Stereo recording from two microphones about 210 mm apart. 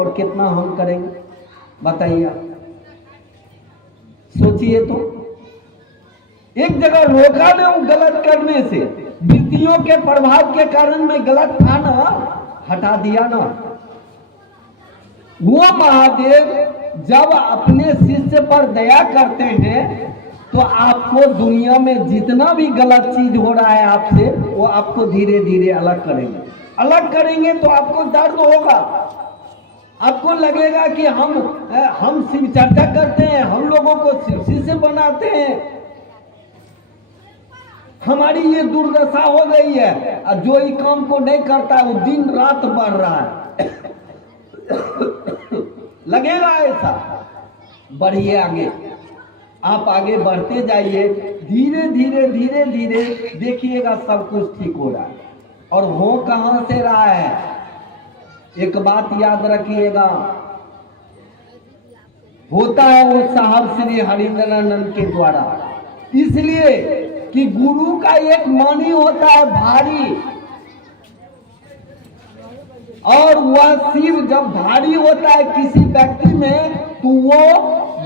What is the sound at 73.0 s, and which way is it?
A man's voice, 45° left (ahead or behind).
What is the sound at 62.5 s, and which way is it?
A man's voice, 45° left (ahead or behind).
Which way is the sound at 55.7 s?
45° left (ahead or behind).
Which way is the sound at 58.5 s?
45° left (ahead or behind).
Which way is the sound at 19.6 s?
50° left (ahead or behind).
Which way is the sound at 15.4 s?
45° left (ahead or behind).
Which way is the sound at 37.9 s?
50° left (ahead or behind).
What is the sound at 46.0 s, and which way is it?
A man's voice, 45° left (ahead or behind).